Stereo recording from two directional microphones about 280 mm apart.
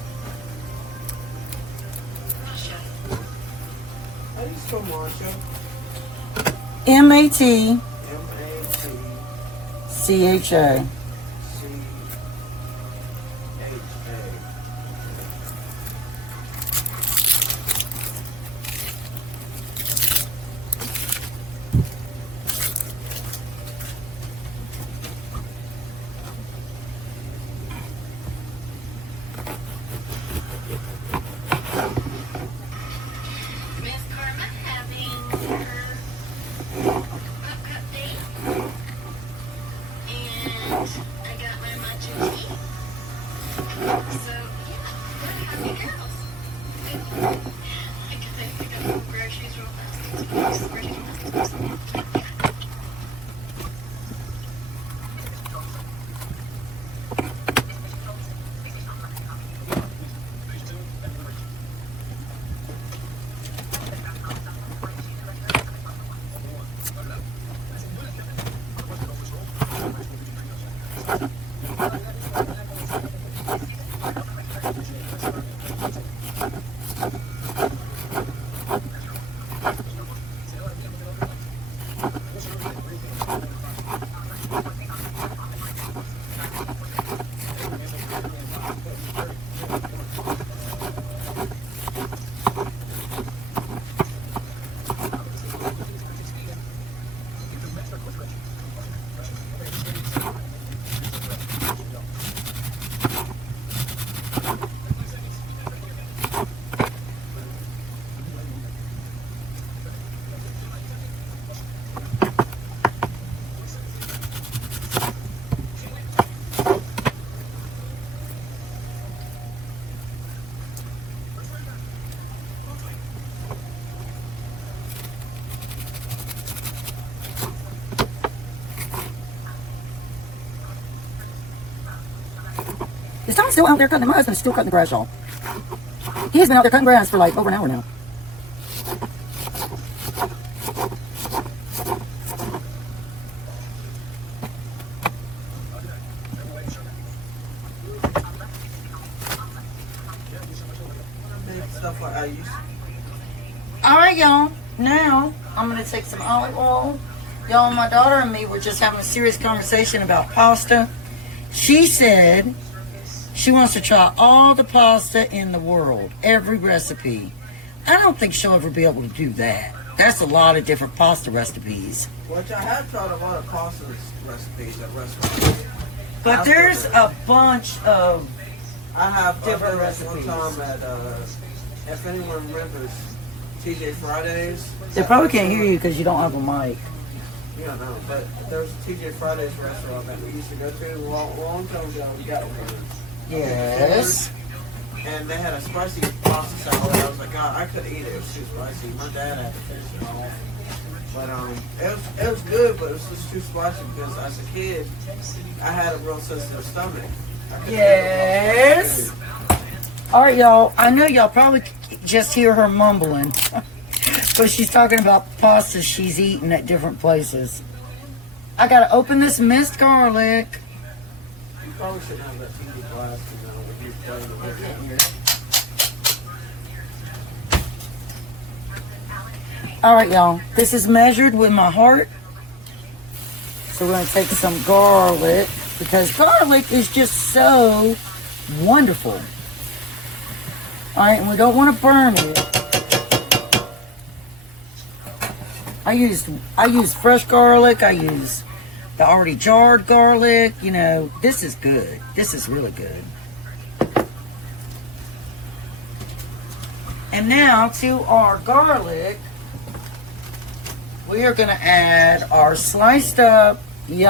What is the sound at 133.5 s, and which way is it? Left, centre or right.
Speech, centre.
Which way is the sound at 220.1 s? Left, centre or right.
Left.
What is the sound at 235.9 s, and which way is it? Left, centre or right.
Speech, left.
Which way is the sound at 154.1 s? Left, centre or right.
Left.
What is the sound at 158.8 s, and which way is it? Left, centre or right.
Speech, left.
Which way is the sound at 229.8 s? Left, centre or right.
Centre.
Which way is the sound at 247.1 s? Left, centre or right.
Centre.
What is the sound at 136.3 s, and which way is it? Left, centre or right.
Speech, centre.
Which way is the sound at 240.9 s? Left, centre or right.
Centre.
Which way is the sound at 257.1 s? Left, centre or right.
Left.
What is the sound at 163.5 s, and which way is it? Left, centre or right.
Speech, left.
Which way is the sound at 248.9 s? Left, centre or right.
Left.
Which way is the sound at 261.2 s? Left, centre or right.
Left.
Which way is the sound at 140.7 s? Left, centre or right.
Centre.